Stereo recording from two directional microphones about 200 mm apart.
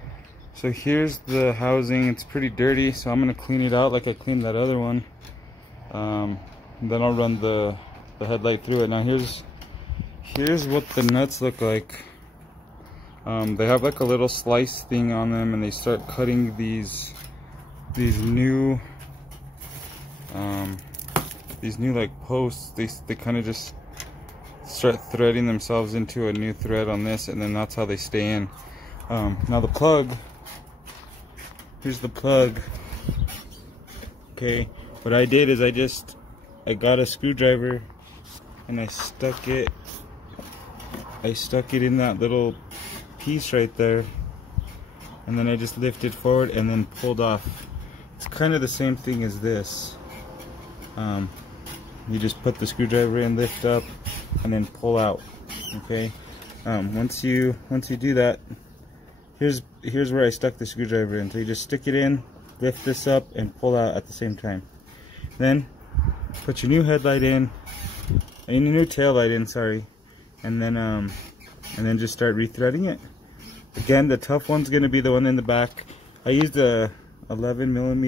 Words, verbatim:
So here's the housing. It's pretty dirty, so I'm gonna clean it out like I cleaned that other one. Um, then I'll run the, the headlight through it. Now here's here's what the nuts look like. Um, they have like a little slice thing on them, and they start cutting these these new um, these new like posts. They they kind of just start threading themselves into a new thread on this, and then that's how they stay in. Um, now the plug. Here's the plug. Okay, what I did is I just I got a screwdriver and I stuck it. I stuck it in that little piece right there, and then I just lifted forward and then pulled off. It's kind of the same thing as this. Um, you just put the screwdriver in, lift up, and then pull out. Okay. Um, once you once you do that, here's here's where I stuck the screwdriver in. So you just stick it in, lift this up, and pull out at the same time. Then put your new headlight in, and your new tail light in. Sorry, and then um, and then just start rethreading it. Again, the tough one's going to be the one in the back. I used a eleven millimeter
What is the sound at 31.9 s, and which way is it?
Speech, 15° left (ahead or behind).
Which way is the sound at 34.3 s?
25° left (ahead or behind).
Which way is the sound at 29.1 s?
15° left (ahead or behind).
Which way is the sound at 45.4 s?
40° left (ahead or behind).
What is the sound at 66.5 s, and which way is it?
Speech, 25° left (ahead or behind).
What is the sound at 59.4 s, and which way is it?
Speech, 15° left (ahead or behind).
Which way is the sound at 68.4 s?
25° left (ahead or behind).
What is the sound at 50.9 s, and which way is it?
Speech, 25° left (ahead or behind).